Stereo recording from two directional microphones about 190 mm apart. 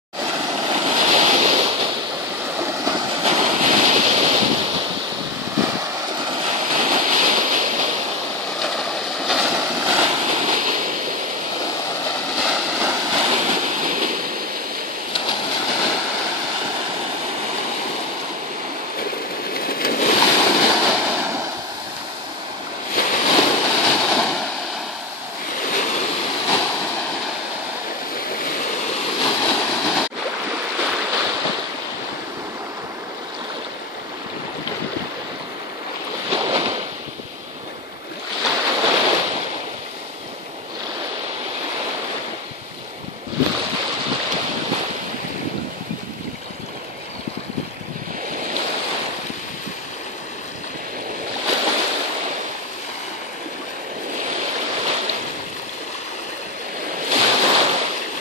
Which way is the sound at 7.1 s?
40° right (ahead or behind).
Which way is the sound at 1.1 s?
35° right (ahead or behind).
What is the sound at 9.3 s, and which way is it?
Vehicle, 5° right (ahead or behind).